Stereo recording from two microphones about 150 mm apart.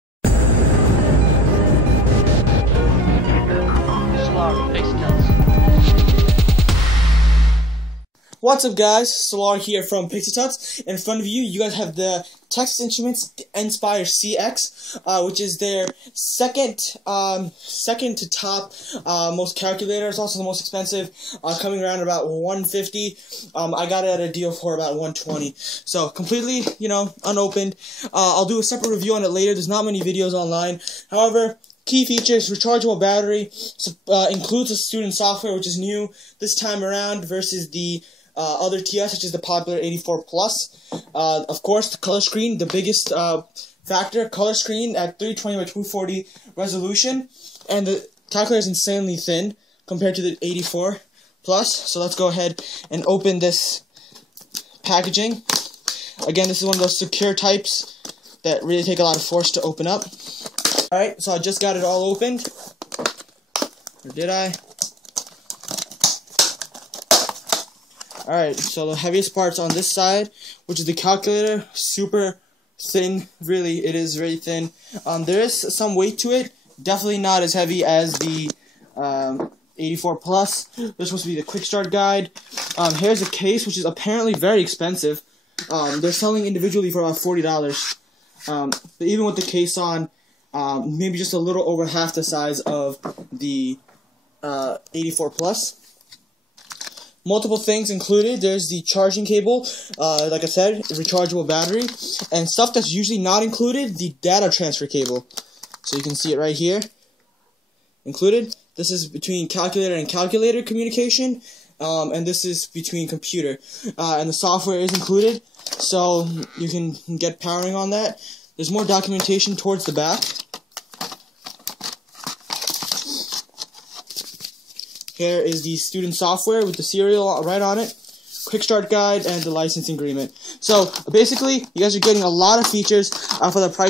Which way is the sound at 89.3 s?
Centre (ahead or behind).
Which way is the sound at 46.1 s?
5° left (ahead or behind).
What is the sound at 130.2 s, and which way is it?
Speech, centre (ahead or behind).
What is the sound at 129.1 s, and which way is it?
Speech, centre (ahead or behind).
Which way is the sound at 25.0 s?
Centre (ahead or behind).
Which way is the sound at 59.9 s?
Centre (ahead or behind).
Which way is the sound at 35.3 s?
Centre (ahead or behind).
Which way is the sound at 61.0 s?
Centre (ahead or behind).